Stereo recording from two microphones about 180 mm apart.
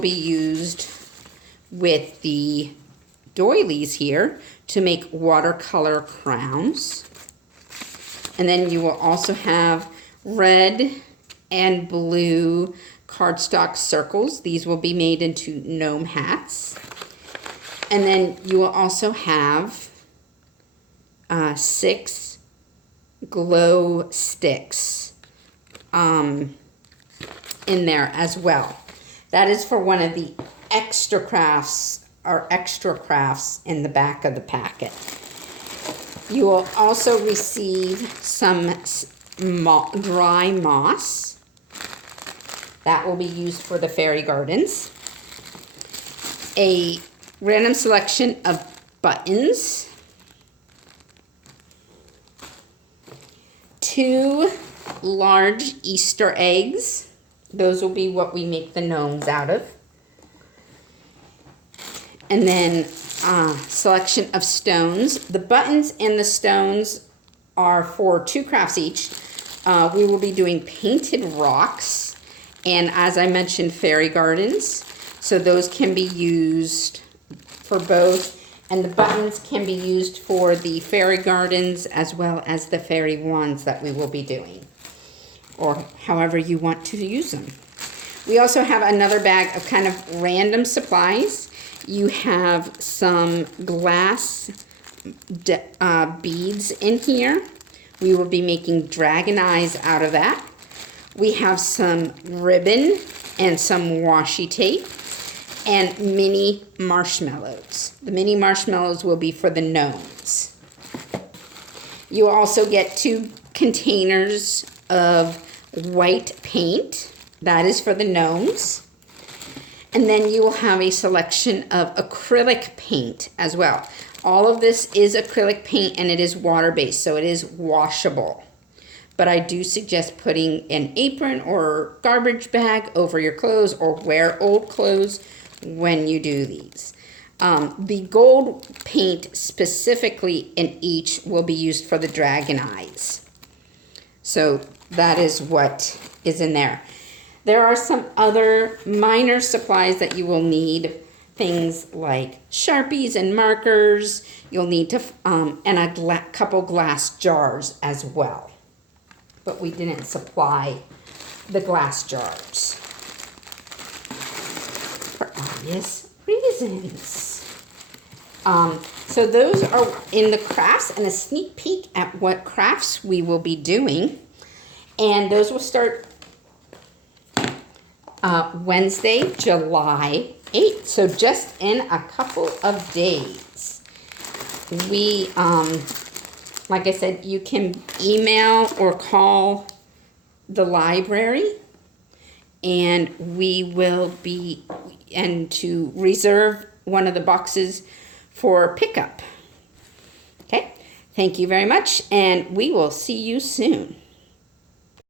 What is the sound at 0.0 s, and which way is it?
Speech, 50° right (ahead or behind).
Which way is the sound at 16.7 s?
5° right (ahead or behind).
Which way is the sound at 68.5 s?
45° right (ahead or behind).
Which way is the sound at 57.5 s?
40° right (ahead or behind).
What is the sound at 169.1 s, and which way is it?
Speech, 35° right (ahead or behind).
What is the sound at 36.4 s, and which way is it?
A woman's voice, 40° right (ahead or behind).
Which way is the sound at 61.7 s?
Centre (ahead or behind).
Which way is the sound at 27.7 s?
50° right (ahead or behind).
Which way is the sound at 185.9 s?
15° left (ahead or behind).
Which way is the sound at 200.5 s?
40° right (ahead or behind).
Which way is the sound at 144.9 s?
50° right (ahead or behind).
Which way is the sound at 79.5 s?
30° right (ahead or behind).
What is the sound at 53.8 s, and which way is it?
Speech, 45° right (ahead or behind).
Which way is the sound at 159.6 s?
30° right (ahead or behind).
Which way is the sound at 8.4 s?
50° right (ahead or behind).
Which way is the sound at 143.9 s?
50° right (ahead or behind).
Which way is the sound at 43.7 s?
35° right (ahead or behind).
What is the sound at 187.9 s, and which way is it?
Speech, 45° right (ahead or behind).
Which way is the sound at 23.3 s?
50° right (ahead or behind).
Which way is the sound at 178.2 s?
25° right (ahead or behind).